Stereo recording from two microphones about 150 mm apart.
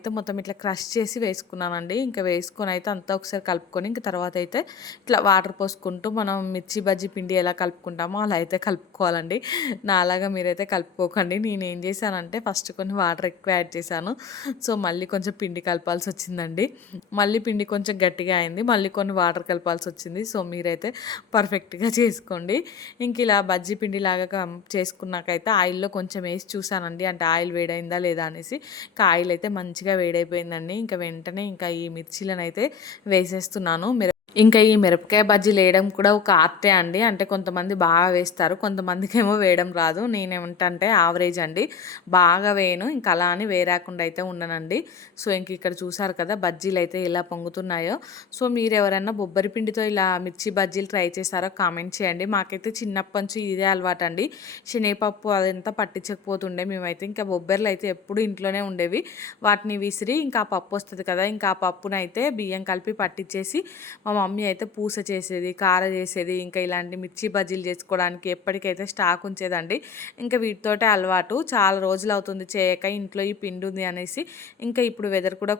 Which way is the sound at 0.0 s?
25° left (ahead or behind).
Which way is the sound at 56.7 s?
20° left (ahead or behind).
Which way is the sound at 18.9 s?
25° left (ahead or behind).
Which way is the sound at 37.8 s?
25° left (ahead or behind).